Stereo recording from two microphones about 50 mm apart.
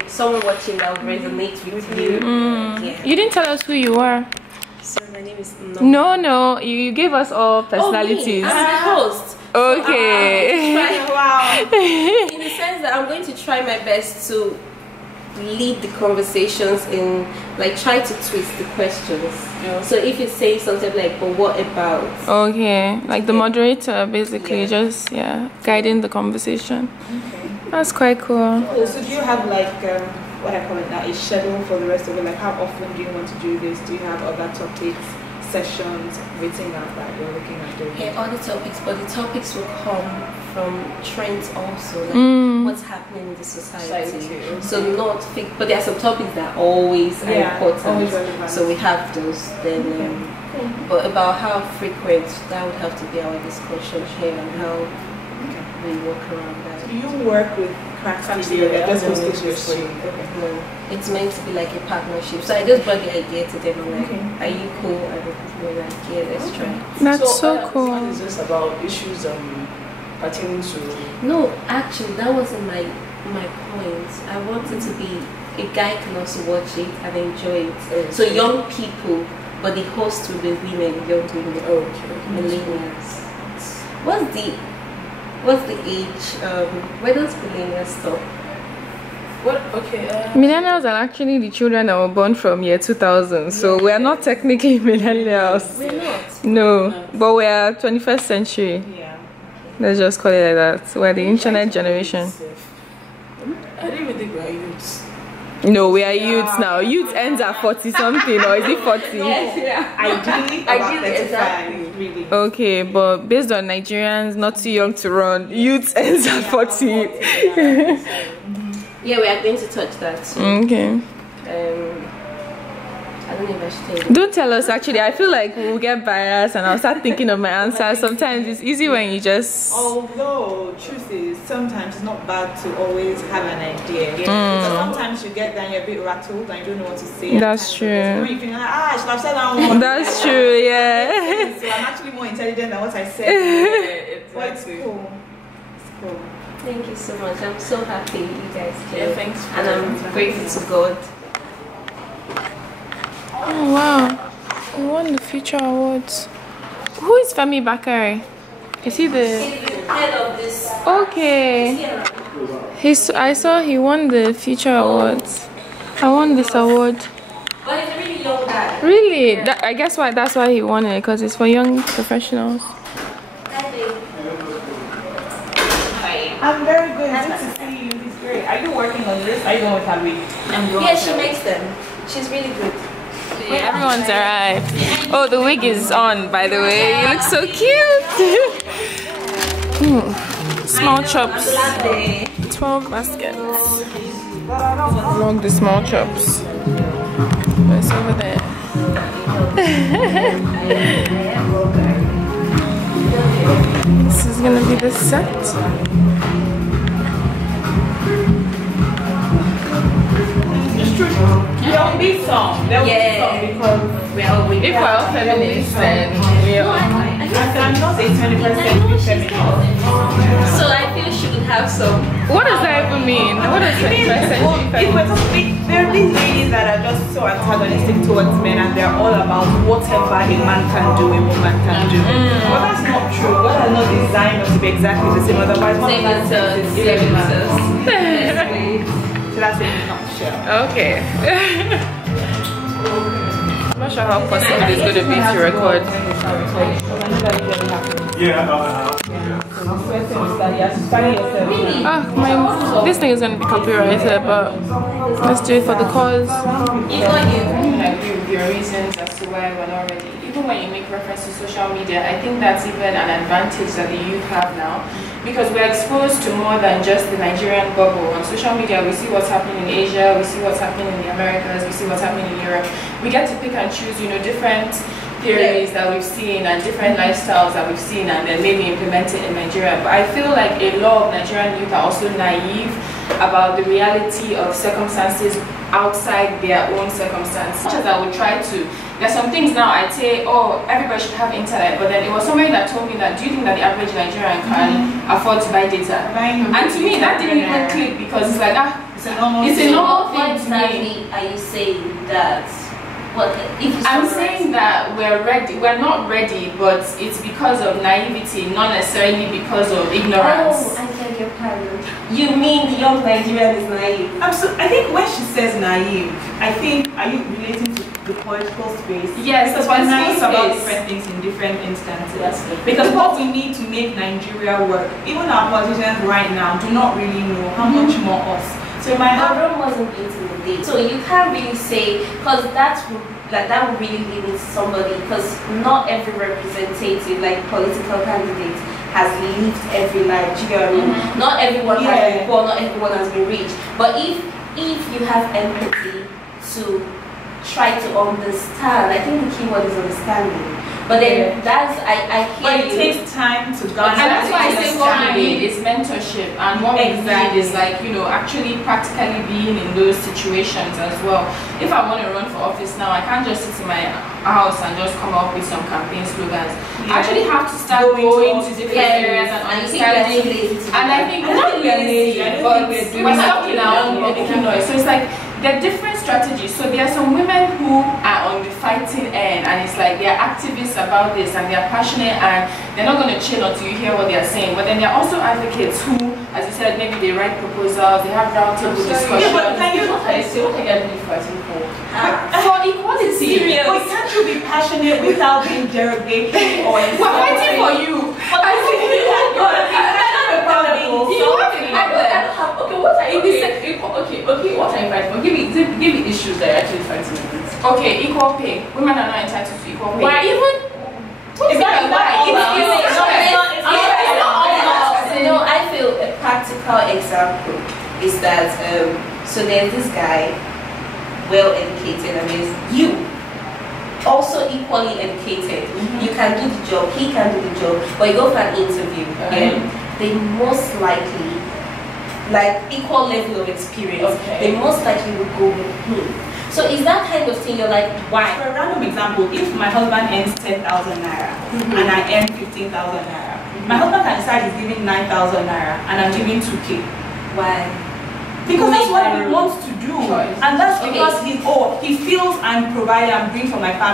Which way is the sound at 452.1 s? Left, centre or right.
Centre.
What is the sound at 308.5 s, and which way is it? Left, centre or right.
A woman's voice, centre.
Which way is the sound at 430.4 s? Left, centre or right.
Centre.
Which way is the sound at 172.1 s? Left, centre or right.
Right.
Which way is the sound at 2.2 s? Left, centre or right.
Centre.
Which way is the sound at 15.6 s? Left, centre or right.
Centre.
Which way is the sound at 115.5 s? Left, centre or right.
Centre.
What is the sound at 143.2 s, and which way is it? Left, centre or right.
A woman's voice, left.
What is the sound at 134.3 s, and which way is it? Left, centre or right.
A woman's voice, centre.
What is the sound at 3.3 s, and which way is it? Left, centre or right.
Speech, right.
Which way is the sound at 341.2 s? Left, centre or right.
Centre.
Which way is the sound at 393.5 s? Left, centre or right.
Centre.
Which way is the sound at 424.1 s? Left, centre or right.
Centre.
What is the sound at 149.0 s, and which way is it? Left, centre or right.
A woman's voice, centre.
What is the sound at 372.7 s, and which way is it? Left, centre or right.
A woman's voice, centre.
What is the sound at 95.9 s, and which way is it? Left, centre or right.
Speech, centre.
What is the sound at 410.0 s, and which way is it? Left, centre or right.
Speech, centre.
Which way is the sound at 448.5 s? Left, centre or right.
Centre.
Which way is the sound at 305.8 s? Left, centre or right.
Centre.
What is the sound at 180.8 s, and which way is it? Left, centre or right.
Speech, centre.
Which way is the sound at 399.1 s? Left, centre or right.
Centre.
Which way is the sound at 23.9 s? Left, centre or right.
Centre.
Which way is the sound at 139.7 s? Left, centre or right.
Centre.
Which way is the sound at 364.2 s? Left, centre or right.
Centre.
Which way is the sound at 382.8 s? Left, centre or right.
Centre.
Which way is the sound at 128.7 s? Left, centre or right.
Centre.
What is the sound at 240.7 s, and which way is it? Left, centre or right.
Speech, centre.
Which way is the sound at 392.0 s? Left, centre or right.
Centre.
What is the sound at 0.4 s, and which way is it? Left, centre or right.
Speech, left.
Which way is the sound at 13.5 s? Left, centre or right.
Centre.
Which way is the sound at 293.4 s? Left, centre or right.
Centre.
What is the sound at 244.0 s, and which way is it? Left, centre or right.
A woman's voice, left.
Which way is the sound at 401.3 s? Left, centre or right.
Centre.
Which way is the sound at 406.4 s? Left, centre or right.
Centre.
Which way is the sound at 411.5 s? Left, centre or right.
Centre.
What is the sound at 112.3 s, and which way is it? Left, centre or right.
Speech, left.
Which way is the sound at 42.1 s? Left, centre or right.
Centre.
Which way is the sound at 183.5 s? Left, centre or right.
Centre.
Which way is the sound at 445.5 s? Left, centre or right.
Centre.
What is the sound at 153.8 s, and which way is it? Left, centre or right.
A woman's voice, centre.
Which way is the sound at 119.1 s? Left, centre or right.
Centre.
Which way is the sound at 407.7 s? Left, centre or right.
Centre.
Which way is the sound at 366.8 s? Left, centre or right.
Centre.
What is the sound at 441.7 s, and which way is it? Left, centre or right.
A woman's voice, centre.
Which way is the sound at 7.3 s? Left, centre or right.
Left.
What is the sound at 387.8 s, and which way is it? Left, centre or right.
A woman's voice, centre.